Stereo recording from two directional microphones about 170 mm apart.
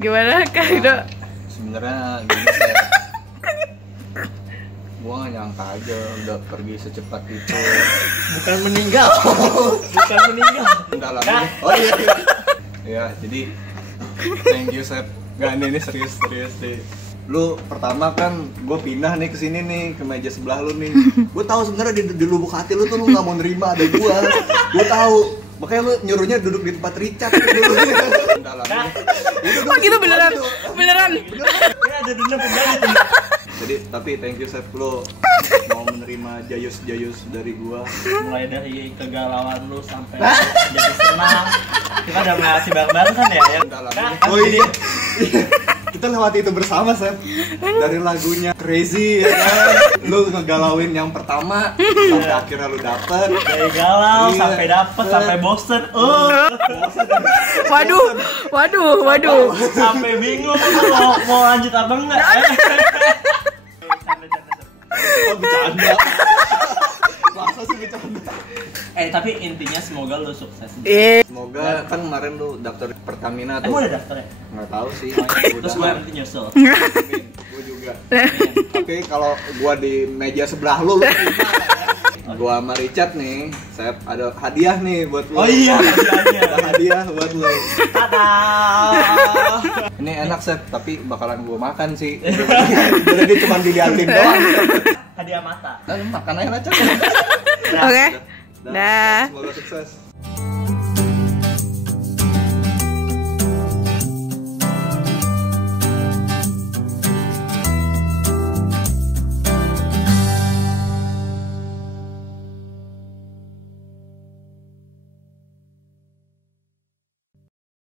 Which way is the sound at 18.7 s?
15° right (ahead or behind).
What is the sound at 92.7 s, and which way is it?
A man's voice, 15° right (ahead or behind).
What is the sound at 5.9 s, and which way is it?
Speech, 15° right (ahead or behind).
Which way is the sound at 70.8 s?
10° right (ahead or behind).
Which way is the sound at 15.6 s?
15° right (ahead or behind).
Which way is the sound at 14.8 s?
25° right (ahead or behind).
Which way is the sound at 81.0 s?
15° right (ahead or behind).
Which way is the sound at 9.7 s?
10° right (ahead or behind).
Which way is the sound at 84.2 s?
15° right (ahead or behind).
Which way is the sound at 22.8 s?
20° right (ahead or behind).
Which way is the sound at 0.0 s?
10° right (ahead or behind).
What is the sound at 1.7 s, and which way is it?
Speech, 25° right (ahead or behind).